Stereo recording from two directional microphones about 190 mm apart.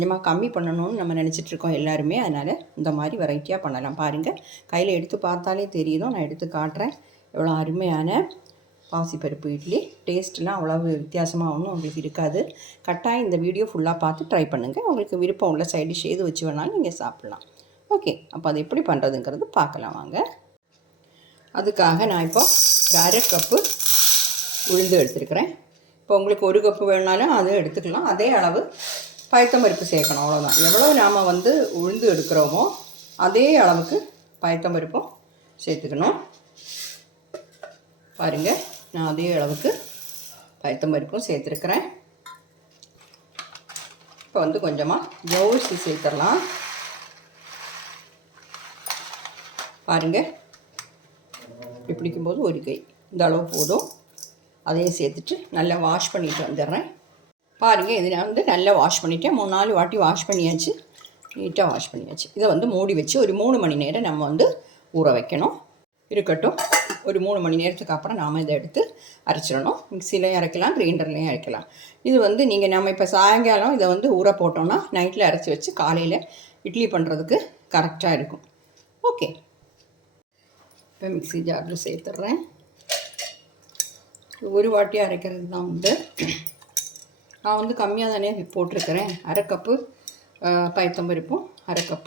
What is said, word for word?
கொஞ்சமாக கம்மி பண்ணணும்னு நம்ம நினச்சிட்ருக்கோம் எல்லாருமே. அதனால் இந்த மாதிரி வெரைட்டியாக பண்ணலாம். பாருங்கள், கையில் எடுத்து பார்த்தாலே தெரியுதும். நான் எடுத்து காட்டுறேன். எவ்வளோ அருமையான பாசிப்பருப்பு இட்லி. டேஸ்ட்லாம் அவ்வளவு வித்தியாசமாக ஒன்றும் உங்களுக்கு இருக்காது. கட்டாயம் இந்த வீடியோ ஃபுல்லாக பார்த்து ட்ரை பண்ணுங்கள். உங்களுக்கு விருப்பம் உள்ள சைட் டிஷ் எது வச்சு வேணாலும் நீங்கள் சாப்பிட்லாம். ஓகே, அப்போ அது எப்படி பண்ணுறதுங்கிறது பார்க்கலாம் வாங்க. அதுக்காக நான் இப்போ ஒரு அரை கப்பு உளுந்து எடுத்துருக்கிறேன். இப்போ உங்களுக்கு ஒரு கப்பு வேணுனாலும் அது எடுத்துக்கலாம். அதே அளவு பயத்தம்பருப்பு சேர்க்கணும், அவ்வளோதான். எவ்வளோ நாம் வந்து உளுந்து எடுக்கிறோமோ அதே அளவுக்கு பயத்தம்பருப்பும் சேர்த்துக்கணும். பாருங்கள், நான் அதே அளவுக்கு பயத்தம்பருப்பும் சேர்த்துருக்குறேன். இப்போ வந்து கொஞ்சமாக ஜவ்வரிசி சேர்த்துடலாம். பாருங்கள், இப்படி பிடிக்கும்போது ஒரு கை இந்த அளவு போதும். அதையும் சேர்த்துட்டு நல்லா வாஷ் பண்ணிவிட்டு வந்துடுறேன். பாருங்கள், இதை நான் வந்து நல்லா வாஷ் பண்ணிவிட்டேன். மூணு நாலு வாட்டி வாஷ் பண்ணியாச்சு, நீட்டாக வாஷ் பண்ணியாச்சு. இதை வந்து மூடி வச்சு ஒரு மூணு மணி நேரம் நம்ம வந்து ஊற வைக்கணும். இருக்கட்டும், ஒரு மூணு மணி நேரத்துக்கு அப்புறம் நாம் இதை எடுத்து அரைச்சிடணும். மிக்சிலையும் அரைக்கலாம், கிரைண்டர்லேயும் அரைக்கலாம். இது வந்து நீங்கள் நம்ம இப்போ சாயங்காலம் இதை வந்து ஊற போட்டோம்னா நைட்டில் அரைச்சி வச்சு காலையில் இட்லி பண்ணுறதுக்கு கரெக்டாக இருக்கும். ஓகே, இப்போ மிக்சி ஜாரில் சேர்த்துட்றேன். ஒரு வாட்டி அரைக்கிறது தான் உண்டு. நான் வந்து கம்மியாக தானே போட்டிருக்கிறேன். அரை கப்பு பயத்தம்பருப்பும் அரை கப்பு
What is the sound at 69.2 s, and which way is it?
A woman's voice, 40° right (ahead or behind).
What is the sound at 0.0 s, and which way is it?
Speech, 35° right (ahead or behind).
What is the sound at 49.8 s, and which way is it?
Speech, 40° right (ahead or behind).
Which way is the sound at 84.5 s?
45° right (ahead or behind).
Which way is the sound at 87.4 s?
45° right (ahead or behind).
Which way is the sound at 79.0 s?
40° right (ahead or behind).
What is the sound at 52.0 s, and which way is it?
A woman's voice, 40° right (ahead or behind).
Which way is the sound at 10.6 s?
15° right (ahead or behind).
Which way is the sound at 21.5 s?
40° right (ahead or behind).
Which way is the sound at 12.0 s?
50° right (ahead or behind).